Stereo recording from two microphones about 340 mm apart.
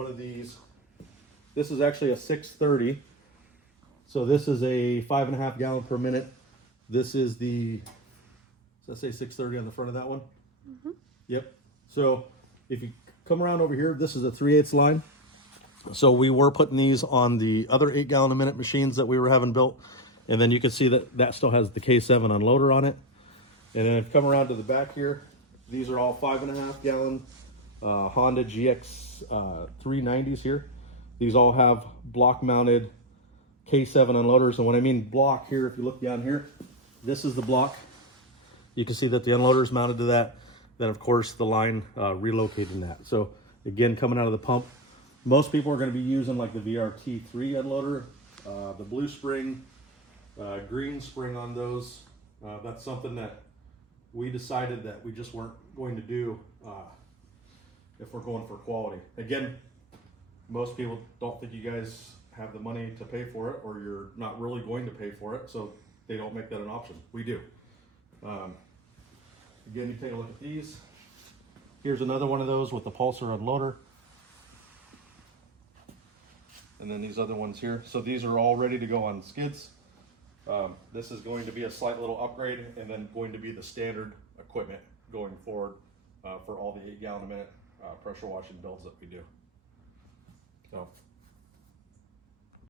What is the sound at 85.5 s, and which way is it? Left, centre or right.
Speech, right.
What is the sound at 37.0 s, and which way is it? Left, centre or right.
Speech, left.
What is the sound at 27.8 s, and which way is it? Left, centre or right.
Speech, left.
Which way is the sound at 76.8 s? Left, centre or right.
Right.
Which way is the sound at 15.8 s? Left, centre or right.
Centre.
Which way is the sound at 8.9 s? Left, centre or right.
Left.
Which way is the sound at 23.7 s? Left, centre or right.
Centre.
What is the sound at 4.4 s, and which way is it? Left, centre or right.
Speech, centre.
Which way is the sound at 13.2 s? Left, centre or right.
Left.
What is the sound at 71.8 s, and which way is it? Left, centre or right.
Speech, centre.